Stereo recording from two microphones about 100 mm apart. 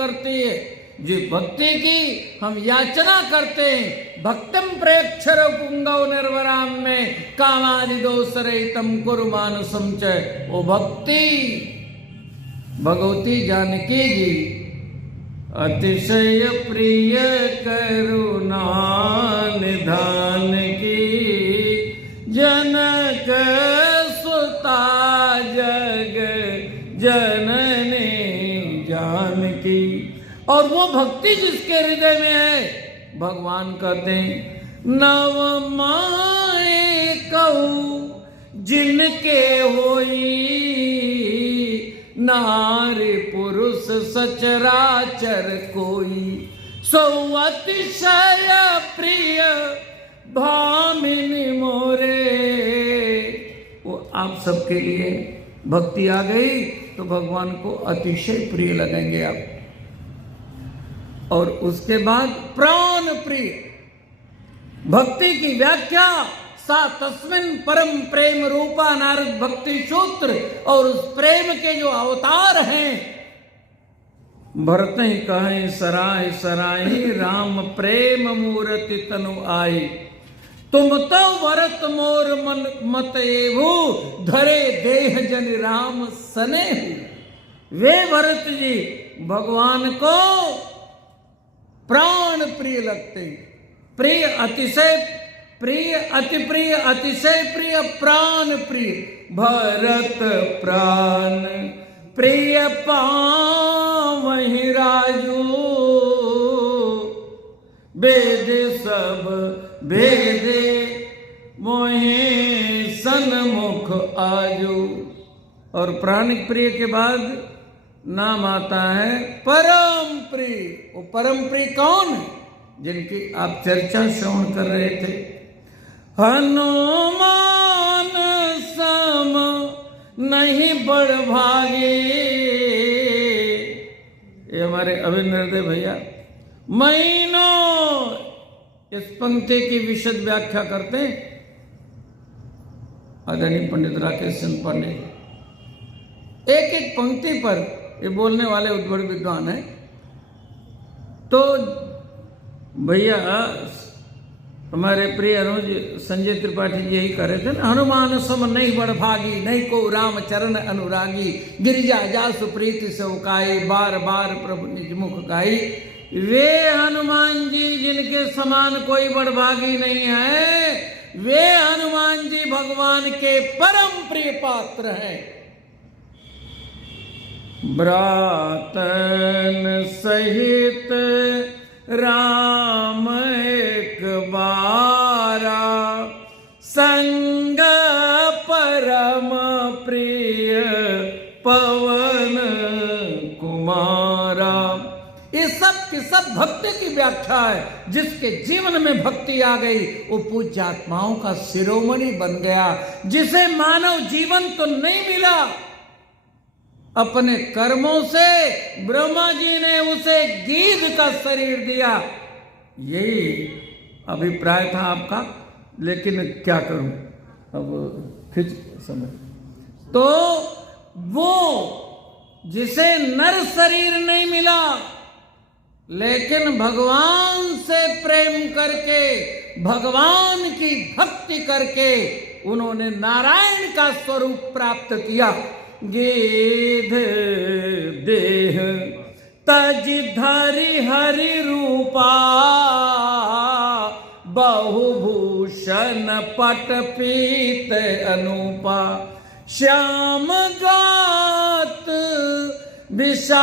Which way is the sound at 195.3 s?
35° right (ahead or behind).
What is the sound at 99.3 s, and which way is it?
A man's voice, 35° right (ahead or behind).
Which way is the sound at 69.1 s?
35° right (ahead or behind).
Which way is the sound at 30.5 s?
35° right (ahead or behind).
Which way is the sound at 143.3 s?
40° right (ahead or behind).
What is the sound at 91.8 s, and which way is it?
Cat, 40° right (ahead or behind).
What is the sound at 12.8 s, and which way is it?
A man's voice, 35° right (ahead or behind).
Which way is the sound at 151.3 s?
30° right (ahead or behind).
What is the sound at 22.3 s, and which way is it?
Music, 40° right (ahead or behind).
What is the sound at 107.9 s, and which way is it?
Mantra, 35° right (ahead or behind).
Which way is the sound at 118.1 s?
30° right (ahead or behind).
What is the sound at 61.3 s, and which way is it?
Music, 30° right (ahead or behind).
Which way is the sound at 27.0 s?
30° right (ahead or behind).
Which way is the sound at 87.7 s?
30° right (ahead or behind).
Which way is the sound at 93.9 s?
30° right (ahead or behind).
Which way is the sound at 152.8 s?
25° right (ahead or behind).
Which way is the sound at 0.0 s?
40° right (ahead or behind).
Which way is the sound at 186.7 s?
30° right (ahead or behind).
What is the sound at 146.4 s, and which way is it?
A man's voice, 40° right (ahead or behind).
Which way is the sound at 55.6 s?
30° right (ahead or behind).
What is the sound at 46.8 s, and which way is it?
Music, 40° right (ahead or behind).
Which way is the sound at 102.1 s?
30° right (ahead or behind).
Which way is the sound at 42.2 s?
40° right (ahead or behind).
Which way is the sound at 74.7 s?
30° right (ahead or behind).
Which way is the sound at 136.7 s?
40° right (ahead or behind).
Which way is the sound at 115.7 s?
30° right (ahead or behind).